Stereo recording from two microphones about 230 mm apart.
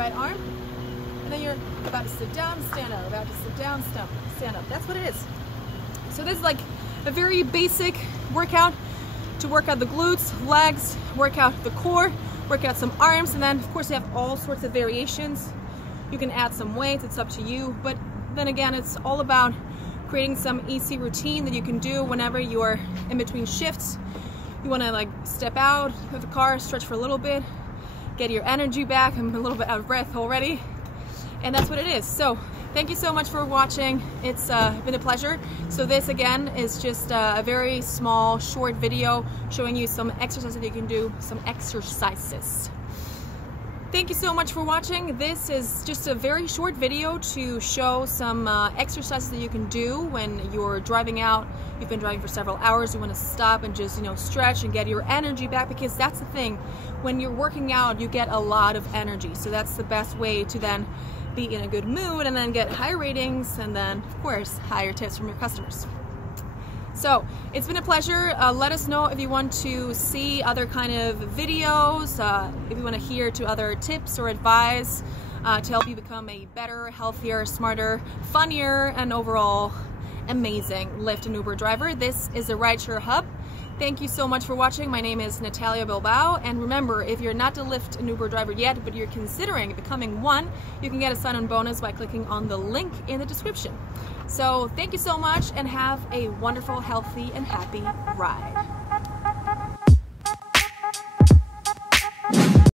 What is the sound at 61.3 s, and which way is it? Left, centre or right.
Speech, left.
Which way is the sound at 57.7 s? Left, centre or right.
Centre.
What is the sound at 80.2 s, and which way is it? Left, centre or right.
A woman's voice, left.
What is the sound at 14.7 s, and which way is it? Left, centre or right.
Speech, left.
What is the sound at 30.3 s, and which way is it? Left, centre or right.
Speech, left.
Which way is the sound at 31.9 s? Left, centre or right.
Centre.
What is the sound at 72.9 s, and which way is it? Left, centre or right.
A woman's voice, left.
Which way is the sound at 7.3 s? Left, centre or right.
Left.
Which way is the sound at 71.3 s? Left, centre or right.
Left.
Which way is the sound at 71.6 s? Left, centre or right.
Centre.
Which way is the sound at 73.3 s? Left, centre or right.
Centre.